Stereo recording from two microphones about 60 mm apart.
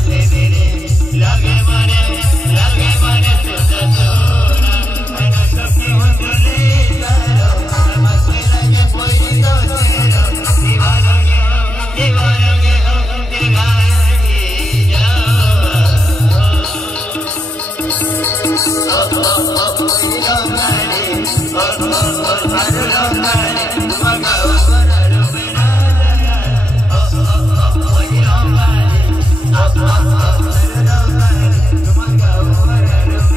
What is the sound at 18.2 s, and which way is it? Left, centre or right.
Music, left.